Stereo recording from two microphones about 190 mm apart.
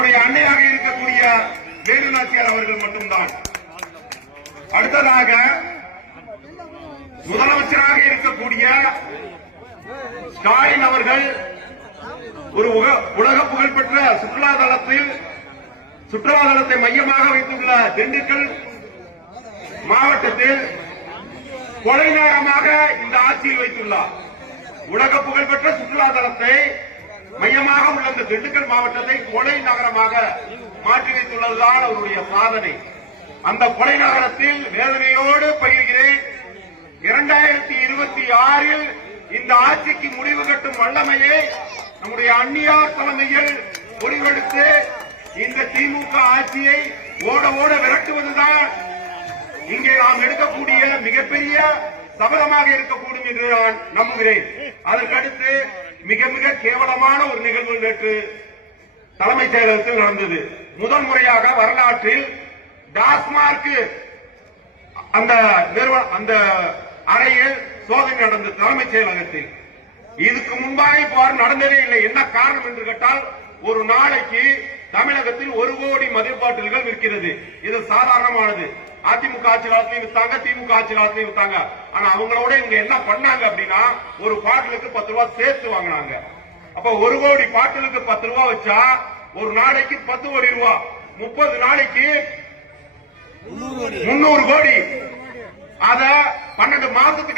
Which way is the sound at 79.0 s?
55° left (ahead or behind).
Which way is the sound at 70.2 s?
55° left (ahead or behind).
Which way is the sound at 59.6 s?
35° left (ahead or behind).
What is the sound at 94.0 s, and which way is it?
A man's voice, 60° left (ahead or behind).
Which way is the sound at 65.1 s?
60° left (ahead or behind).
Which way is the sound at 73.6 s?
55° left (ahead or behind).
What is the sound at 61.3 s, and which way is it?
A man's voice, 55° left (ahead or behind).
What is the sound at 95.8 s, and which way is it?
A man's voice, 60° left (ahead or behind).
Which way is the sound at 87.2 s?
55° left (ahead or behind).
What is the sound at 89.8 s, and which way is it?
A man's voice, 55° left (ahead or behind).